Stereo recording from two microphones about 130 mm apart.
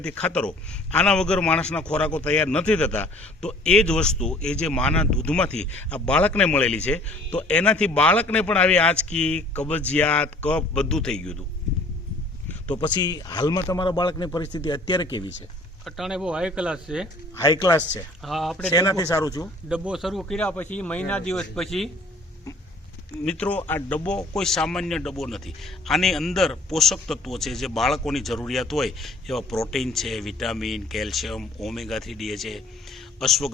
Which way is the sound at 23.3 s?
10° left (ahead or behind).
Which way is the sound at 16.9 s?
5° right (ahead or behind).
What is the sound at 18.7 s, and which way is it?
Speech, 25° left (ahead or behind).